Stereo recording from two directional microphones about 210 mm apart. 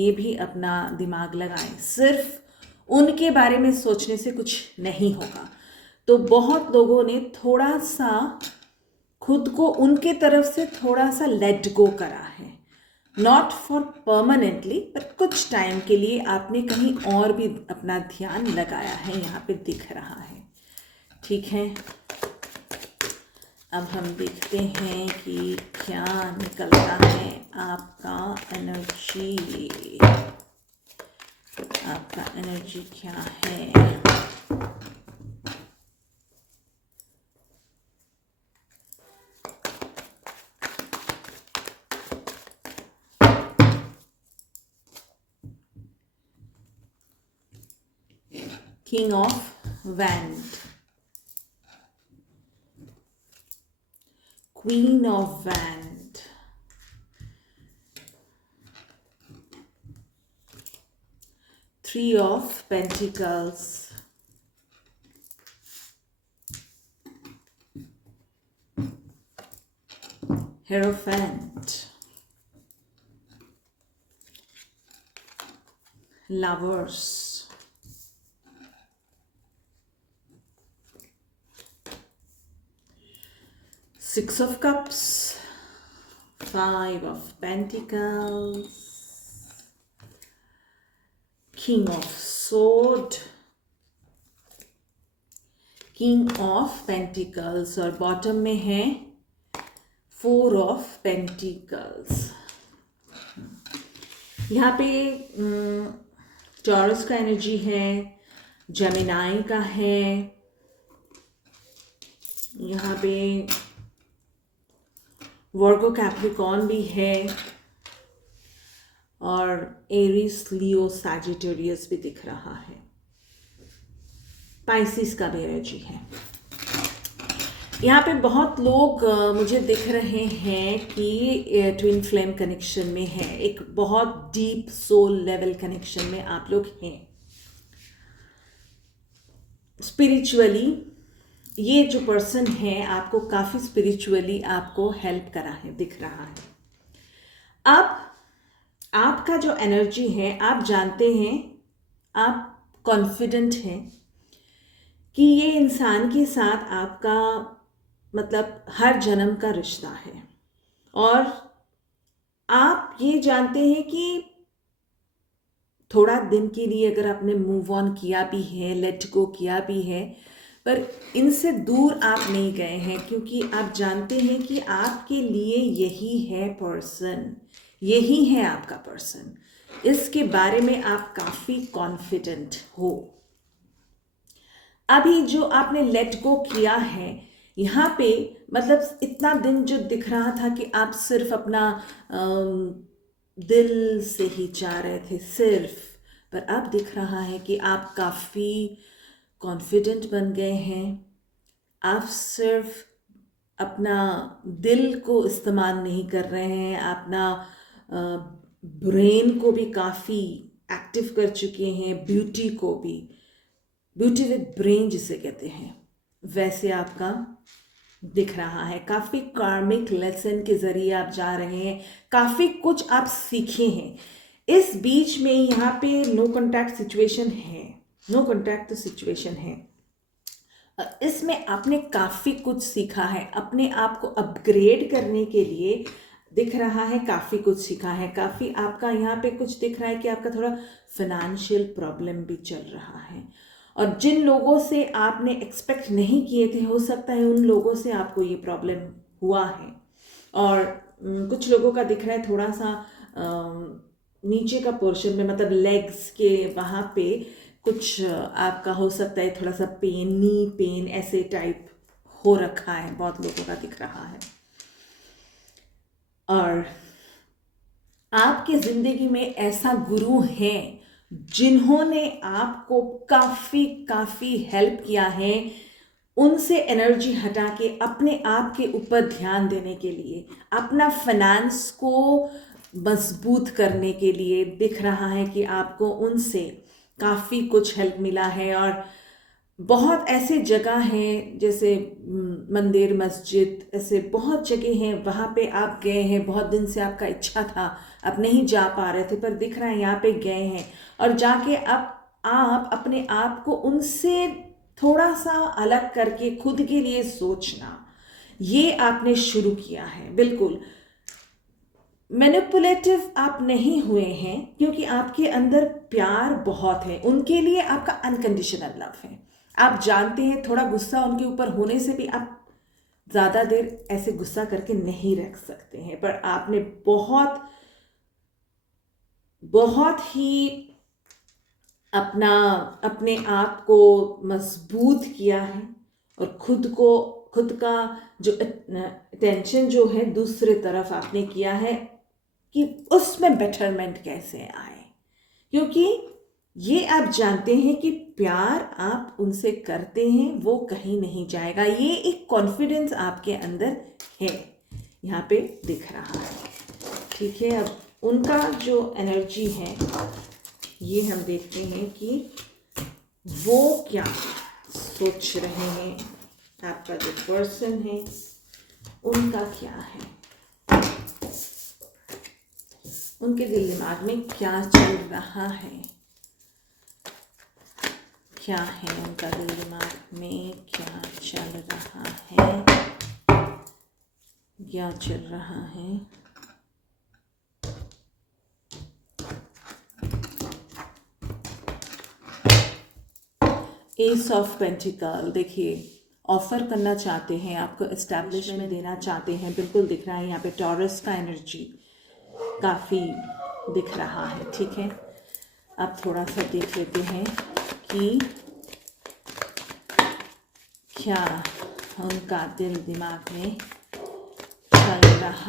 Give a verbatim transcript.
ये भी अपना दिमाग लगाएं, सिर्फ उनके बारे में सोचने से कुछ नहीं होगा। तो बहुत लोगों ने थोड़ा सा खुद को उनके तरफ से थोड़ा सा लेट गो करा है, नॉट फॉर परमानेंटली, पर कुछ टाइम के लिए आपने कहीं और भी अपना ध्यान लगाया है, यहाँ पे दिख रहा है। ठीक है, अब हम देखते हैं कि क्या निकलता है आपका एनर्जी। आपका एनर्जी क्या है? King of wand, queen of wand, three of pentacles, hierophant, lovers, Six of Cups, Five of Pentacles, King of Sword, King of Pentacles, और बॉटम में है Four of Pentacles। यहाँ पे टॉरस का एनर्जी है, जेमिनाई का है, यहाँ पे वर्गो कैप्रिकॉर्न भी है, और एरिस, लियो, सैजिटेरियस भी दिख रहा है, पाइसिस का भी एनर्जी है। यहाँ पे बहुत लोग मुझे दिख रहे हैं कि ट्विन फ्लेम कनेक्शन में है, एक बहुत डीप सोल लेवल कनेक्शन में आप लोग हैं। स्पिरिचुअली ये जो पर्सन है आपको काफ़ी स्पिरिचुअली आपको हेल्प करा है, दिख रहा है। अब आपका जो एनर्जी है, आप जानते हैं, आप कॉन्फिडेंट हैं कि ये इंसान के साथ आपका मतलब हर जन्म का रिश्ता है, और आप ये जानते हैं कि थोड़ा दिन के लिए अगर आपने मूव ऑन किया भी है, लेट गो किया भी है, पर इनसे दूर आप नहीं गए हैं, क्योंकि आप जानते हैं कि आपके लिए यही है पर्सन, यही है आपका पर्सन। इसके बारे में आप काफ़ी कॉन्फिडेंट हो। अभी जो आपने लेट गो किया है, यहाँ पे मतलब इतना दिन जो दिख रहा था कि आप सिर्फ अपना दिल से ही चाह रहे थे सिर्फ, पर अब दिख रहा है कि आप काफ़ी कॉन्फिडेंट बन गए हैं। आप सिर्फ अपना दिल को इस्तेमाल नहीं कर रहे हैं, अपना ब्रेन को भी काफ़ी एक्टिव कर चुके हैं, ब्यूटी को भी। ब्यूटी विद ब्रेन जिसे कहते हैं, वैसे आपका दिख रहा है। काफ़ी कार्मिक लेसन के ज़रिए आप जा रहे हैं, काफ़ी कुछ आप सीखे हैं। इस बीच में यहाँ पे नो कॉन्टैक्ट सिचुएशन है, नो कॉन्टैक्ट तो सिचुएशन है। इसमें आपने काफ़ी कुछ सीखा है, अपने आप को अपग्रेड करने के लिए दिख रहा है, काफ़ी कुछ सीखा है। काफ़ी आपका यहाँ पे कुछ दिख रहा है कि आपका थोड़ा फिनेंशियल प्रॉब्लम भी चल रहा है, और जिन लोगों से आपने एक्सपेक्ट नहीं किए थे, हो सकता है उन लोगों से आपको ये प्रॉब्लम हुआ है। और कुछ लोगों का दिख रहा है थोड़ा सा आ, नीचे का पोर्शन में, मतलब लेग्स के वहाँ पे कुछ आपका हो सकता है थोड़ा सा पेन, नी पेन ऐसे टाइप हो रखा है, बहुत लोगों का दिख रहा है। और आपके ज़िंदगी में ऐसा गुरु है जिन्होंने आपको काफ़ी काफ़ी हेल्प किया है, उनसे एनर्जी हटा के अपने आप के ऊपर ध्यान देने के लिए, अपना फाइनेंस को मजबूत करने के लिए दिख रहा है कि आपको उनसे काफ़ी कुछ हेल्प मिला है। और बहुत ऐसे जगह हैं जैसे मंदिर, मस्जिद, ऐसे बहुत जगह हैं, वहाँ पे आप गए हैं। बहुत दिन से आपका इच्छा था, आप नहीं जा पा रहे थे, पर दिख रहा है यहाँ पे गए हैं, और जाके अब आप अपने आप को उनसे थोड़ा सा अलग करके खुद के लिए सोचना, ये आपने शुरू किया है। बिल्कुल मैनिपुलेटिव आप नहीं हुए हैं, क्योंकि आपके अंदर प्यार बहुत है उनके लिए, आपका अनकंडीशनल लव है। आप जानते हैं थोड़ा गुस्सा उनके ऊपर होने से भी आप ज़्यादा देर ऐसे गुस्सा करके नहीं रख सकते हैं, पर आपने बहुत बहुत ही अपना अपने आप को मजबूत किया है, और खुद को खुद का जो अटेंशन जो है दूसरे तरफ आपने किया है कि उसमें बेटरमेंट कैसे आए, क्योंकि ये आप जानते हैं कि प्यार आप उनसे करते हैं वो कहीं नहीं जाएगा। ये एक कॉन्फिडेंस आपके अंदर है, यहाँ पे दिख रहा है। ठीक है, अब उनका जो एनर्जी है ये हम देखते हैं कि वो क्या सोच रहे हैं। आपका जो पर्सन है उनका क्या है, उनके दिल दिमाग में क्या चल रहा है, क्या है उनका दिल दिमाग में क्या चल रहा है, क्या चल रहा है। एस ऑफ पेंटिकल, देखिए ऑफर करना चाहते हैं, आपको एस्टैब्लिशमेंट देना चाहते हैं, बिल्कुल दिख रहा है। यहाँ पे टॉरस का एनर्जी काफ़ी दिख रहा है। ठीक है, अब थोड़ा सा देख लेते हैं कि क्या उनका दिल दिमाग में चल रहा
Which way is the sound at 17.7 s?
35° left (ahead or behind).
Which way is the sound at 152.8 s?
35° left (ahead or behind).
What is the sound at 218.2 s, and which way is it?
A woman's voice, 35° left (ahead or behind).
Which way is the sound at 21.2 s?
35° left (ahead or behind).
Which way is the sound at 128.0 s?
35° left (ahead or behind).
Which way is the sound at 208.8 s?
35° left (ahead or behind).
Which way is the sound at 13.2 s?
35° left (ahead or behind).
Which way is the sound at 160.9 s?
30° left (ahead or behind).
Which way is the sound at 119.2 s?
35° left (ahead or behind).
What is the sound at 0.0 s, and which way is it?
Speech, 35° left (ahead or behind).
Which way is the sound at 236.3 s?
35° left (ahead or behind).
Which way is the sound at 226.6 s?
35° left (ahead or behind).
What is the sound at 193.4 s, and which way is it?
A woman's voice, 35° left (ahead or behind).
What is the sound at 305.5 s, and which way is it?
Speech, 40° left (ahead or behind).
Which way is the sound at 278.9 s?
35° left (ahead or behind).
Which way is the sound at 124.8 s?
35° left (ahead or behind).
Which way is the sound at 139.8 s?
35° left (ahead or behind).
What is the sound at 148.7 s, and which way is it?
A woman's voice, 35° left (ahead or behind).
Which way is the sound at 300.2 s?
35° left (ahead or behind).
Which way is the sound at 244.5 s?
35° left (ahead or behind).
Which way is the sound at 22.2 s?
10° left (ahead or behind).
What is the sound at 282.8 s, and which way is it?
A woman's voice, 35° left (ahead or behind).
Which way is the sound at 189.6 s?
35° left (ahead or behind).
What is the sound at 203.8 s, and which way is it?
A woman's voice, 35° left (ahead or behind).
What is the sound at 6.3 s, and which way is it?
Speech, 35° left (ahead or behind).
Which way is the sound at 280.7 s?
35° left (ahead or behind).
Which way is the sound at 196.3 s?
35° left (ahead or behind).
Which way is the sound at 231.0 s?
35° left (ahead or behind).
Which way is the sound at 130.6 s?
35° left (ahead or behind).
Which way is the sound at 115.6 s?
35° left (ahead or behind).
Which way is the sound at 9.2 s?
35° left (ahead or behind).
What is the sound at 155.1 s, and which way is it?
A woman's voice, 35° left (ahead or behind).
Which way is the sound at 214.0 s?
35° left (ahead or behind).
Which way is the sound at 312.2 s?
35° left (ahead or behind).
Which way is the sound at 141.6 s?
35° left (ahead or behind).